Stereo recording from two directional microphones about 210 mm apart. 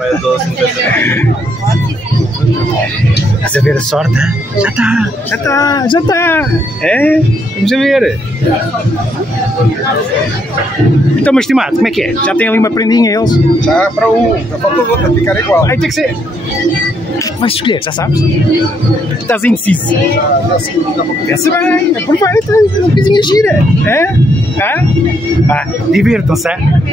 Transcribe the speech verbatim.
Estás a ver a sorte? Já está, já está, já está. É? Vamos a ver. Então, meu estimado, como é que é? Já tem ali uma prendinha eles? Já para um, já falta outra, a ficar igual. Aí tem que ser. Vais escolher, já sabes? Estás indeciso. Já, já sim, dá para pensa bem, aproveita, uma coisinha gira. É? Ah? Ah, divirtam-se, é?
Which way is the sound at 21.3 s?
10° left (ahead or behind).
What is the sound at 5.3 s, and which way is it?
A man's voice, 15° left (ahead or behind).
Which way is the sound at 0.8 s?
10° left (ahead or behind).